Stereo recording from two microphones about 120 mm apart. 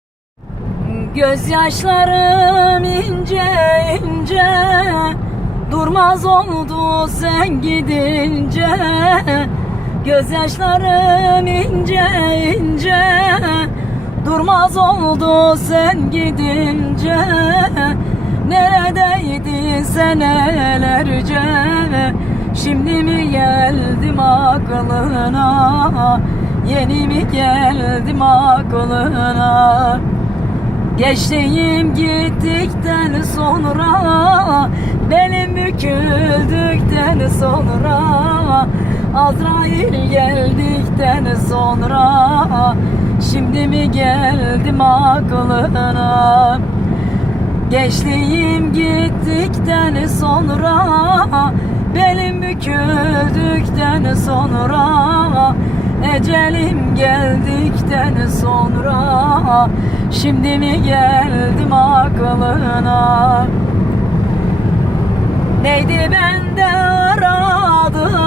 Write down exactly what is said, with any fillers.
Gözyaşlarım ince ince durmaz oldu sen gidince. Gözyaşlarım ince ince durmaz oldu sen gidince. Neredeydin senelerce, şimdi mi geldim aklına, yeni mi geldim aklına. Geçtiğim gittikten sonra, belim büküldükten sonra, Azrail geldikten sonra, şimdi mi geldim aklına. Geçtiğim gittikten sonra, belim büküldükten sonra, ecelim geldikten sonra, şimdi mi geldim aklına. Neydi bende aradığım?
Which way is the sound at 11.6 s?
10° left (ahead or behind).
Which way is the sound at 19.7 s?
Centre (ahead or behind).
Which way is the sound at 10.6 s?
25° left (ahead or behind).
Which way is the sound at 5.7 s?
Centre (ahead or behind).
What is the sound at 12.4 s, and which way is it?
Music, centre (ahead or behind).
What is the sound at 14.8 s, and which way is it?
Music, 10° left (ahead or behind).